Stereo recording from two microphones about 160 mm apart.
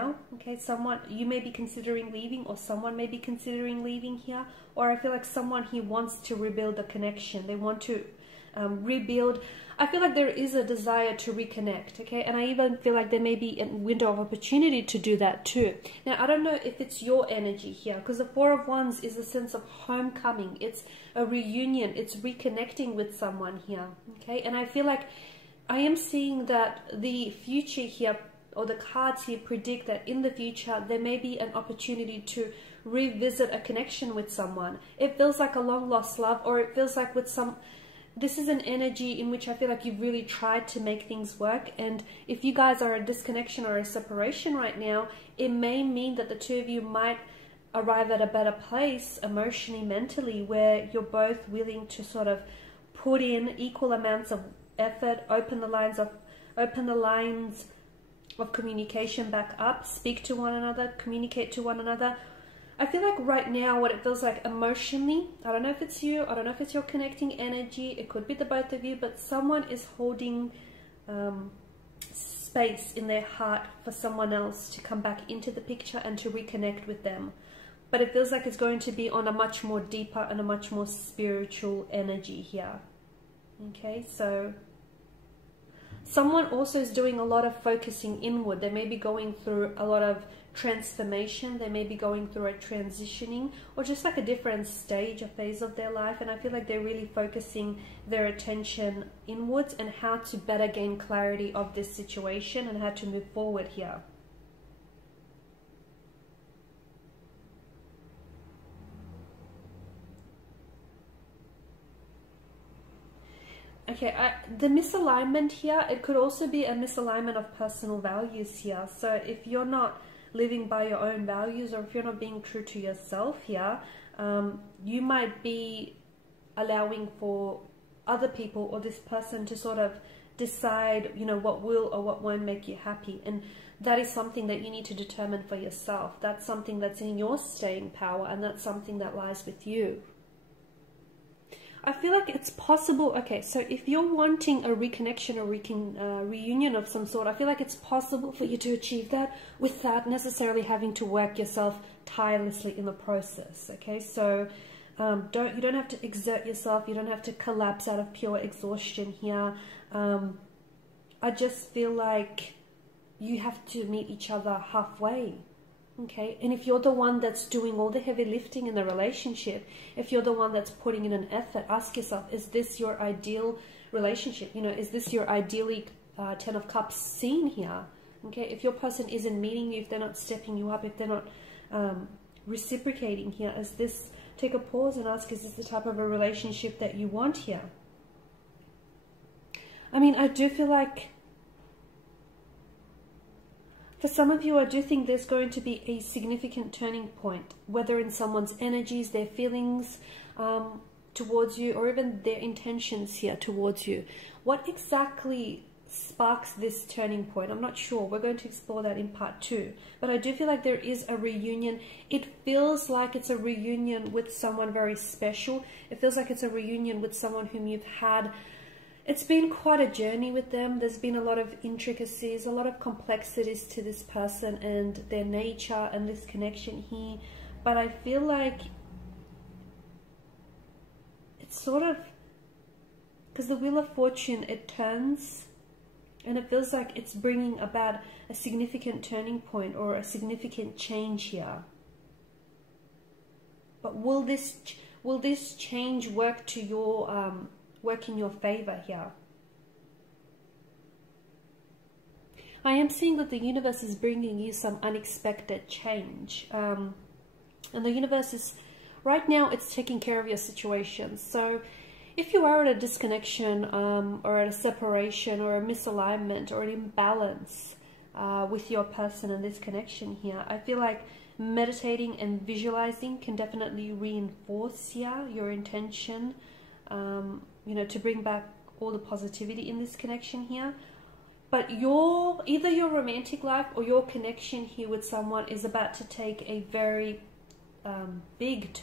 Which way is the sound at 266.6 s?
40° right (ahead or behind).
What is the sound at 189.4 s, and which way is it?
A woman's voice, 40° right (ahead or behind).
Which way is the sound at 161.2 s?
35° right (ahead or behind).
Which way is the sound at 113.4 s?
40° right (ahead or behind).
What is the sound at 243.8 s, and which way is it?
Speech, 40° right (ahead or behind).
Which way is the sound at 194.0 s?
40° right (ahead or behind).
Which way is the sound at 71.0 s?
30° right (ahead or behind).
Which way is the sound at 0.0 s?
35° right (ahead or behind).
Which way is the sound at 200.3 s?
40° right (ahead or behind).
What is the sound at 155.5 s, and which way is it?
Speech, 35° right (ahead or behind).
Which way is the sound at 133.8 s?
35° right (ahead or behind).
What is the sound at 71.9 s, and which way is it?
A woman's voice, 35° right (ahead or behind).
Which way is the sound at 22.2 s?
35° right (ahead or behind).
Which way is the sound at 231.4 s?
40° right (ahead or behind).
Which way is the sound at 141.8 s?
40° right (ahead or behind).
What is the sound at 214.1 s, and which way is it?
A woman's voice, 50° right (ahead or behind).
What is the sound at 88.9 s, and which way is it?
Speech, 30° right (ahead or behind).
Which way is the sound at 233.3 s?
40° right (ahead or behind).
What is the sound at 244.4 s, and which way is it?
A woman's voice, 40° right (ahead or behind).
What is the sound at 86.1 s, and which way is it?
A woman's voice, 35° right (ahead or behind).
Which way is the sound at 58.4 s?
35° right (ahead or behind).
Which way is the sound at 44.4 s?
35° right (ahead or behind).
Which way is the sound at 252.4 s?
40° right (ahead or behind).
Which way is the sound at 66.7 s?
30° right (ahead or behind).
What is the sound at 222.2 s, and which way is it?
A woman's voice, 50° right (ahead or behind).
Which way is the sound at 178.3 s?
35° right (ahead or behind).